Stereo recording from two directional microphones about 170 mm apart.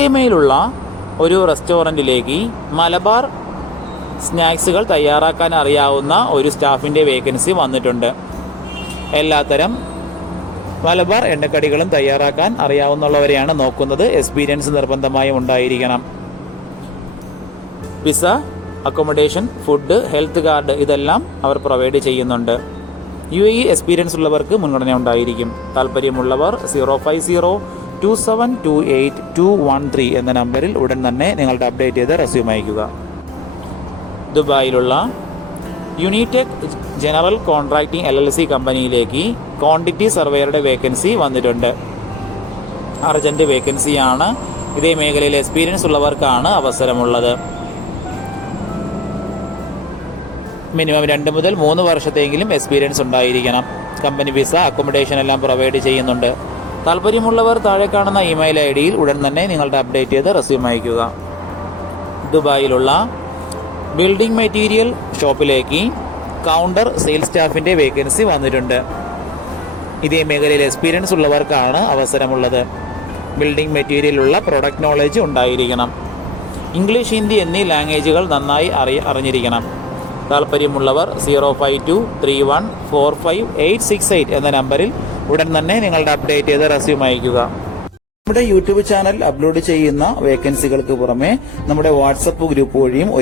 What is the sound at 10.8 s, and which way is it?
Speech, 45° left (ahead or behind).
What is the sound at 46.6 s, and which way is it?
Speech, 35° left (ahead or behind).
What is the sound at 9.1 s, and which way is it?
Speech, 40° left (ahead or behind).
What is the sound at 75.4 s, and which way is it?
Speech, 35° left (ahead or behind).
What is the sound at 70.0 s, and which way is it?
Speech, 65° left (ahead or behind).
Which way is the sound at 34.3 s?
35° left (ahead or behind).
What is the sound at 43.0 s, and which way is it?
Speech, 35° left (ahead or behind).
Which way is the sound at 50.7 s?
50° left (ahead or behind).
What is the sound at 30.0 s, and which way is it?
A man's voice, 70° left (ahead or behind).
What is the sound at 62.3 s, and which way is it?
Speech, 40° left (ahead or behind).